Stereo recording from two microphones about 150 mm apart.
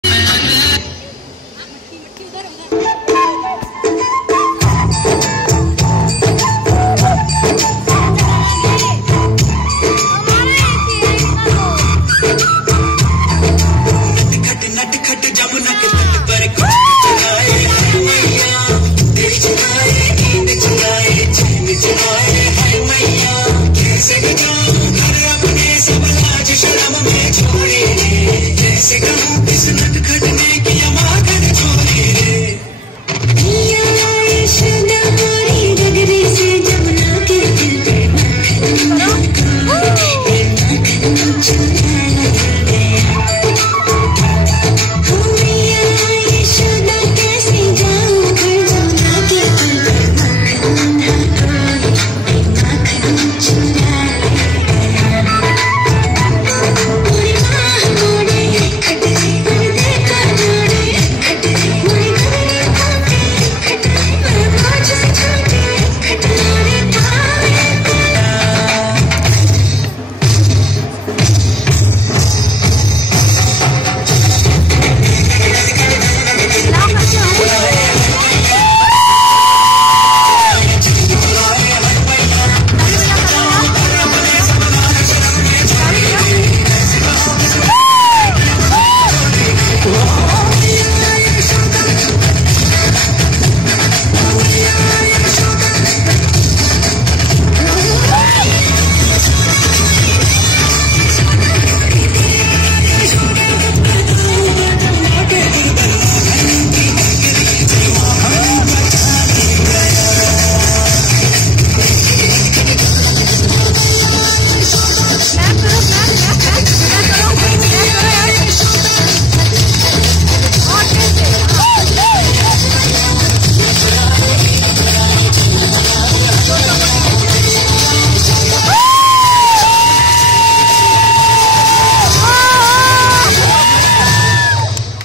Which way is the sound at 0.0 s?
25° left (ahead or behind).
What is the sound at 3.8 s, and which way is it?
Music, 30° left (ahead or behind).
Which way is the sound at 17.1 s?
35° left (ahead or behind).